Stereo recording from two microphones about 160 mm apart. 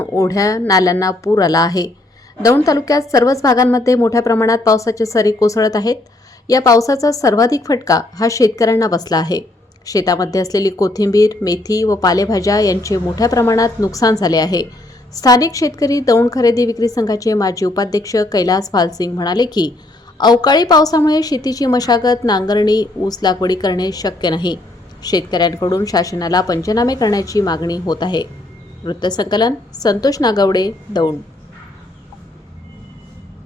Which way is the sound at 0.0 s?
20° left (ahead or behind).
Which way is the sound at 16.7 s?
20° left (ahead or behind).